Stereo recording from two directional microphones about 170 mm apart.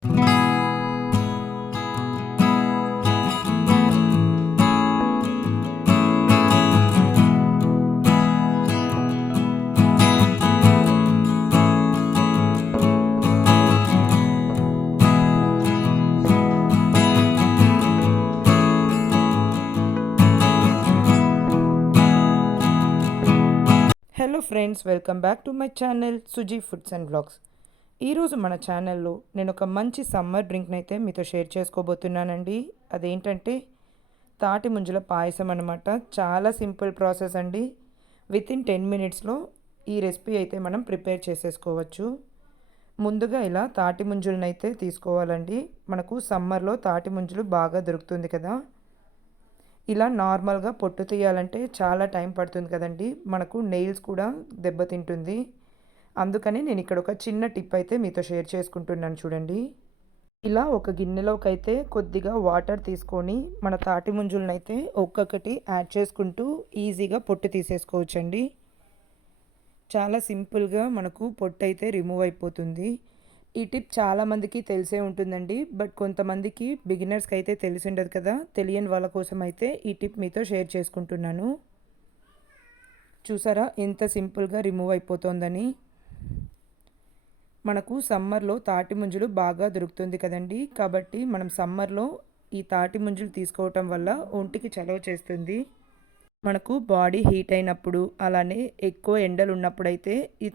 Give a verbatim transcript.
Hello friends, welcome back to my channel Suji foods and vlogs. ఈరోజు మన ఛానల్లో నేను ఒక మంచి సమ్మర్ డ్రింక్ని అయితే మీతో షేర్ చేసుకోబోతున్నానండి. అదేంటంటే తాటి ముంజల పాయసం అన్నమాట. చాలా సింపుల్ ప్రాసెస్ అండి. విత్ ఇన్ టెన్ మినిట్స్లో ఈ రెసిపీ అయితే మనం ప్రిపేర్ చేసేసుకోవచ్చు. ముందుగా ఇలా తాటి ముంజలను అయితే తీసుకోవాలండి. మనకు సమ్మర్లో తాటి ముంజలు బాగా దొరుకుతుంది కదా. ఇలా నార్మల్గా పొట్టు తీయాలంటే చాలా టైం పడుతుంది కదండి. మనకు నెయిల్స్ కూడా దెబ్బతింటుంది. అందుకని నేను ఇక్కడ ఒక చిన్న టిప్ అయితే మీతో షేర్ చేసుకుంటున్నాను చూడండి. ఇలా ఒక గిన్నెలోకి అయితే కొద్దిగా వాటర్ తీసుకొని మన తాటి ముంజులను అయితే ఒక్కొక్కటి యాడ్ చేసుకుంటూ ఈజీగా పొట్టు తీసేసుకోవచ్చండి. చాలా సింపుల్గా మనకు పొట్టు అయితే రిమూవ్ అయిపోతుంది. ఈ టిప్ చాలామందికి తెలిసే ఉంటుందండి. బట్ కొంతమందికి బిగినర్స్కి అయితే తెలిసి ఉండదు కదా. తెలియని వాళ్ళ కోసం అయితే ఈ టిప్ మీతో షేర్ చేసుకుంటున్నాను. చూసారా ఎంత సింపుల్గా రిమూవ్ అయిపోతుందని. మనకు సమ్మర్లో తాటి ముంజలు బాగా దొరుకుతుంది కదండి. కాబట్టి మనం సమ్మర్లో ఈ తాటి ముంజలు తీసుకోవటం వల్ల ఒంటికి చలవ చేస్తుంది. మనకు బాడీ హీట్ అయినప్పుడు అలానే ఎక్కువ ఎండలు ఉన్నప్పుడైతే ఈ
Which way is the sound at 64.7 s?
30° right (ahead or behind).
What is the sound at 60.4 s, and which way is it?
Speech, 25° right (ahead or behind).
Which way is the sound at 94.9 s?
70° right (ahead or behind).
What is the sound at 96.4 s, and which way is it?
Speech, 45° right (ahead or behind).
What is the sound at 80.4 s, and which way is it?
Speech, 35° right (ahead or behind).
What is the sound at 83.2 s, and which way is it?
Speech, 25° right (ahead or behind).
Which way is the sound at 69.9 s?
45° right (ahead or behind).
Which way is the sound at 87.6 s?
35° right (ahead or behind).